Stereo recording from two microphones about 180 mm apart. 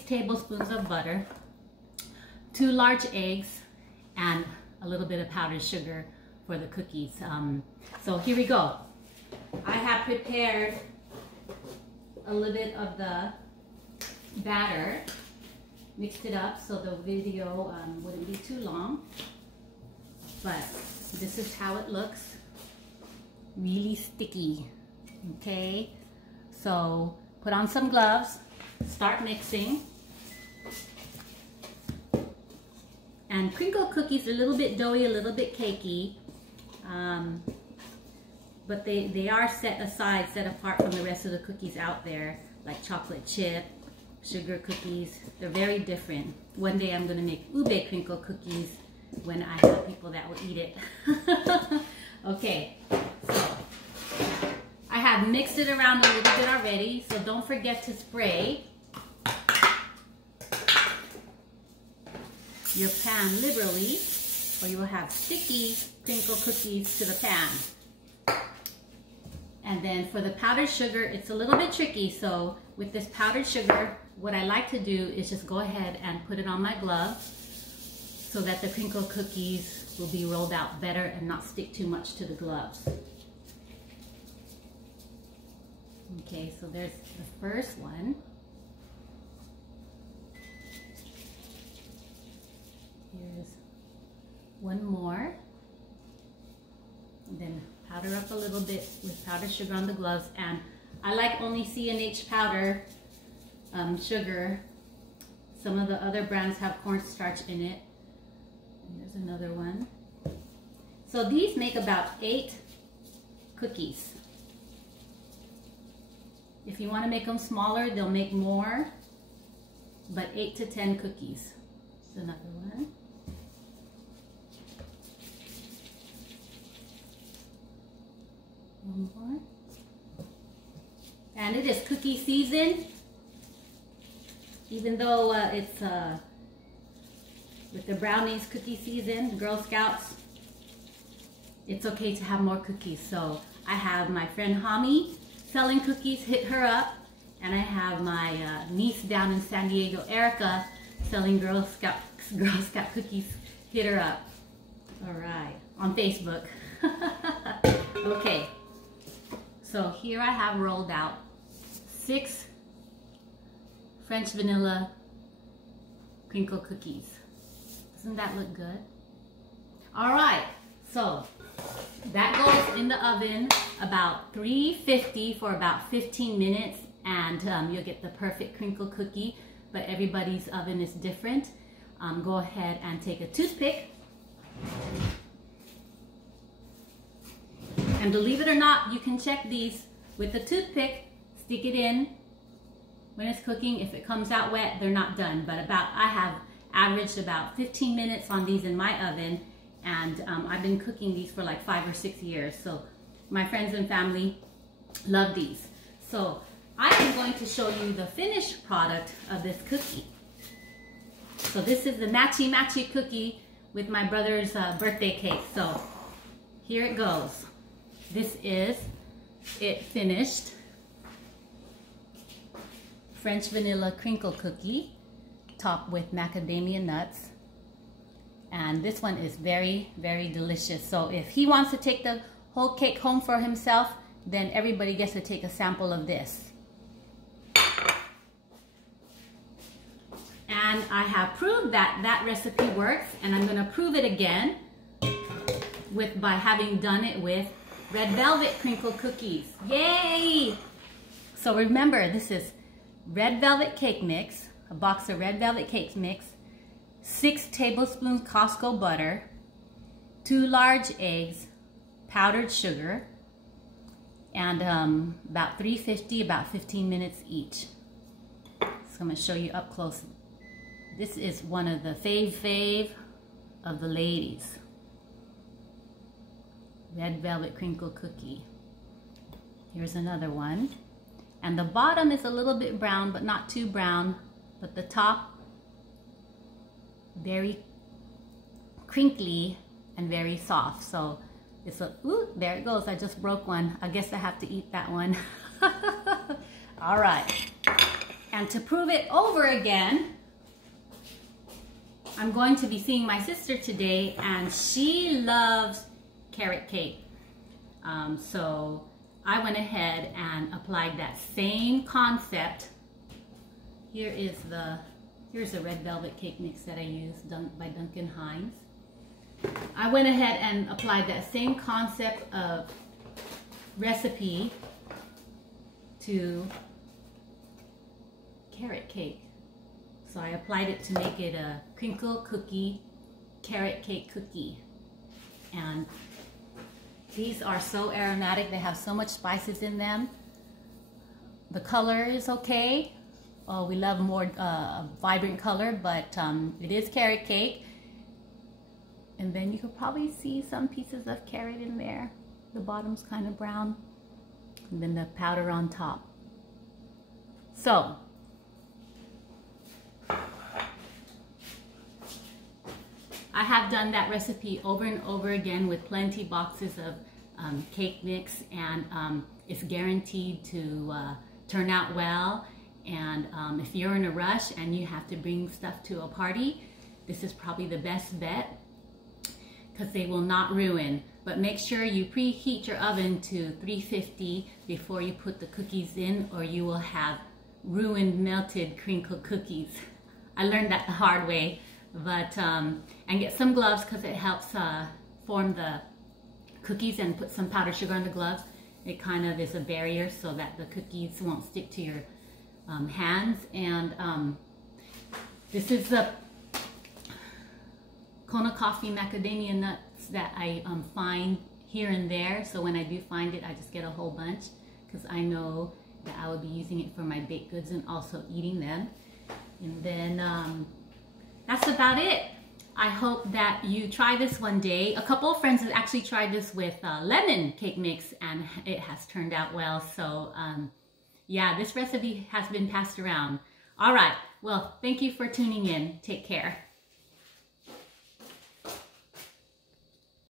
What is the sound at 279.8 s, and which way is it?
A woman's voice, 10° left (ahead or behind).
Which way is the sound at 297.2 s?
40° right (ahead or behind).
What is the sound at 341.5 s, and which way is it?
Speech, 15° left (ahead or behind).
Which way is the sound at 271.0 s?
15° left (ahead or behind).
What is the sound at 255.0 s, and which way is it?
A woman's voice, 15° left (ahead or behind).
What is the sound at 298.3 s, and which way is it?
A woman's voice, 15° left (ahead or behind).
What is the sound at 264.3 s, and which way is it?
A woman's voice, 15° left (ahead or behind).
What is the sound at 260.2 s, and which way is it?
A woman's voice, 15° left (ahead or behind).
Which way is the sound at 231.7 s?
20° left (ahead or behind).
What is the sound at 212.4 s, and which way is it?
A woman's voice, 10° left (ahead or behind).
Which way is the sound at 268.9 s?
15° left (ahead or behind).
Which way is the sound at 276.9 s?
10° left (ahead or behind).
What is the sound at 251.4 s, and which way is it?
A woman's voice, 15° left (ahead or behind).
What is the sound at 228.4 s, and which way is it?
A woman's voice, 15° left (ahead or behind).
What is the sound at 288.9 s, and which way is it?
A woman's voice, 10° left (ahead or behind).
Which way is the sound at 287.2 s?
10° left (ahead or behind).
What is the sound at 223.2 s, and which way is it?
A woman's voice, 20° left (ahead or behind).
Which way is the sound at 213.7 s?
10° left (ahead or behind).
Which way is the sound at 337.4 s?
15° left (ahead or behind).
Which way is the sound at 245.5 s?
15° right (ahead or behind).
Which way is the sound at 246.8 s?
10° left (ahead or behind).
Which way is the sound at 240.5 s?
10° left (ahead or behind).